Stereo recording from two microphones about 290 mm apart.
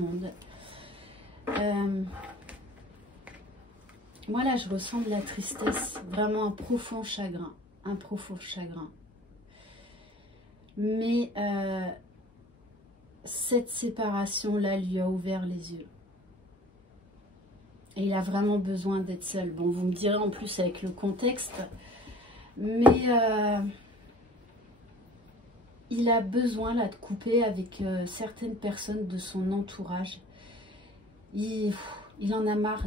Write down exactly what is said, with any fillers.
Euh, moi là je ressens de la tristesse, vraiment un profond chagrin, un profond chagrin. Mais euh, cette séparation-là lui a ouvert les yeux. Et il a vraiment besoin d'être seul. Bon, vous me direz en plus avec le contexte, mais euh, il a besoin là de couper avec euh, certaines personnes de son entourage. Il, il en a marre.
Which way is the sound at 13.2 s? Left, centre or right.
Centre.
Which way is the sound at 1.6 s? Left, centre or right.
Centre.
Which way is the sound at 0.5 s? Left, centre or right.
Centre.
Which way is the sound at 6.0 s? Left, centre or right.
Centre.